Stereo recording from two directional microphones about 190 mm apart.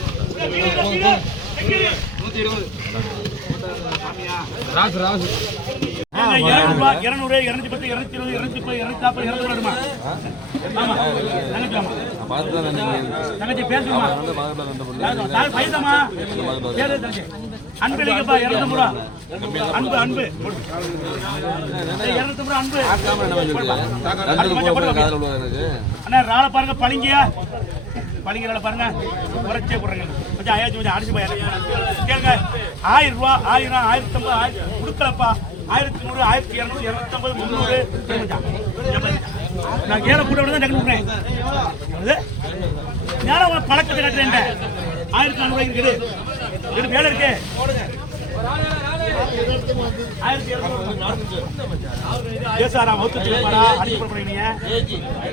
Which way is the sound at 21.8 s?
20° right (ahead or behind).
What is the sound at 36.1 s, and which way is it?
Speech, 15° right (ahead or behind).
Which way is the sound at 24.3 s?
5° right (ahead or behind).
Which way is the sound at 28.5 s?
5° right (ahead or behind).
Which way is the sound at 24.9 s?
25° right (ahead or behind).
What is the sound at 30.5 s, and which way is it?
Speech, 5° right (ahead or behind).